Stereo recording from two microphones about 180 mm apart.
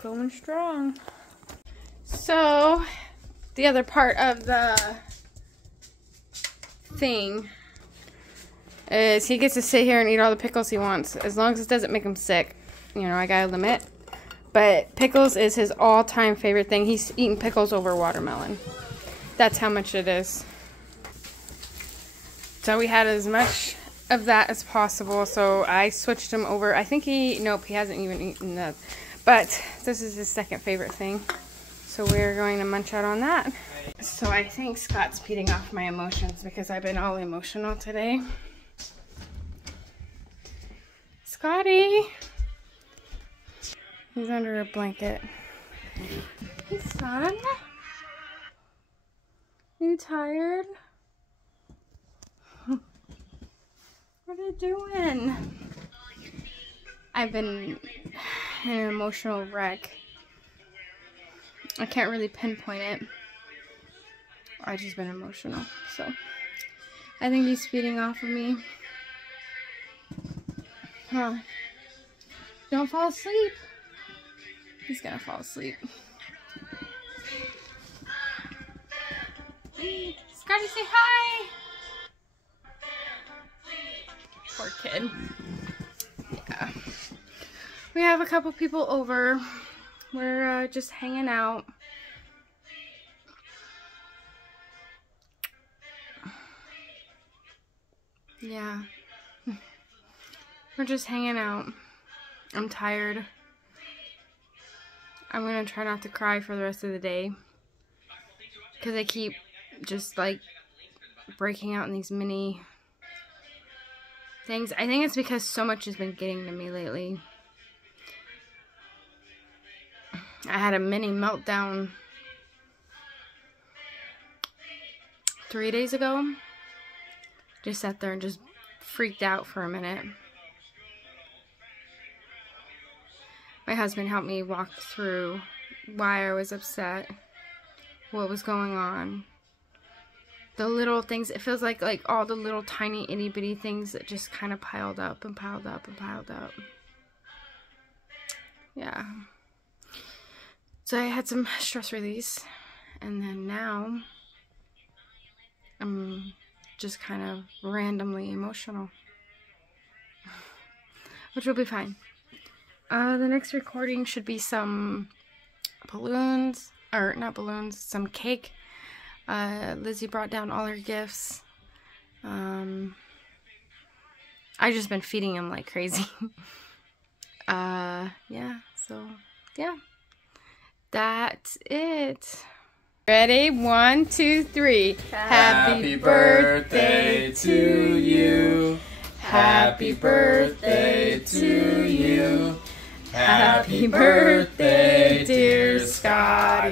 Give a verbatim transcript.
Going strong. So, the other part of the thing is he gets to sit here and eat all the pickles he wants, as long as it doesn't make him sick. You know, I gotta limit. But pickles is his all-time favorite thing. He's eating pickles over watermelon. That's how much it is. So we had as much of that as possible. So I switched him over. I think he, nope, he hasn't even eaten that. But this is his second favorite thing. So we're going to munch out on that. So I think Scott's feeding off my emotions because I've been all emotional today. Scotty! He's under a blanket. Hey, son. You tired? What are you doing? I've been in an emotional wreck. I can't really pinpoint it. I've just been emotional. So, I think he's feeding off of me. Huh. Don't fall asleep. He's gonna fall asleep. Scotty, say hi! Poor kid. Yeah. We have a couple people over. We're uh, just hanging out. Yeah. We're just hanging out. I'm tired. I'm gonna try not to cry for the rest of the day, because I keep just like breaking out in these mini things. I think it's because so much has been getting to me lately. I had a mini meltdown three days ago. Just sat there and just freaked out for a minute. My husband helped me walk through why I was upset, what was going on. The little things, it feels like like all the little tiny itty bitty things that just kind of piled up and piled up and piled up. Yeah. So I had some stress release, and then now I'm just kind of randomly emotional, which will be fine. Uh, the next recording should be some balloons, or not balloons, some cake. Uh, Lizzie brought down all her gifts. Um, I've just been feeding him like crazy. uh, yeah, so, yeah. That's it. Ready? One, two, three. Happy, Happy birthday, birthday to you. Happy birthday to you. Happy birthday, dear Scotty.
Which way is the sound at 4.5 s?
20° left (ahead or behind).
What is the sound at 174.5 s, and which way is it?
A woman's voice, centre (ahead or behind).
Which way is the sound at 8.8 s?
Centre (ahead or behind).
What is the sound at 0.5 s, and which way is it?
A woman's voice, 5° right (ahead or behind).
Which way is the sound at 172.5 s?
15° right (ahead or behind).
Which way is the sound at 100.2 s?
Centre (ahead or behind).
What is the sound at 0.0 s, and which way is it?
Speech, 5° left (ahead or behind).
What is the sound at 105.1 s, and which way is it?
Speech, 5° left (ahead or behind).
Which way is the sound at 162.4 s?
10° right (ahead or behind).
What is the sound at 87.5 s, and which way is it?
Speech, centre (ahead or behind).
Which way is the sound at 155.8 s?
5° left (ahead or behind).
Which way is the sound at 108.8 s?
Centre (ahead or behind).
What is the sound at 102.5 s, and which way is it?
Speech, 5° left (ahead or behind).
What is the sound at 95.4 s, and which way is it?
Music, centre (ahead or behind).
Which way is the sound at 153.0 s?
Centre (ahead or behind).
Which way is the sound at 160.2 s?
5° left (ahead or behind).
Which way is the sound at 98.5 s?
Centre (ahead or behind).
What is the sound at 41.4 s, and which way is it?
Speech, centre (ahead or behind).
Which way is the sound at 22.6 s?
Centre (ahead or behind).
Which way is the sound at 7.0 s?
Centre (ahead or behind).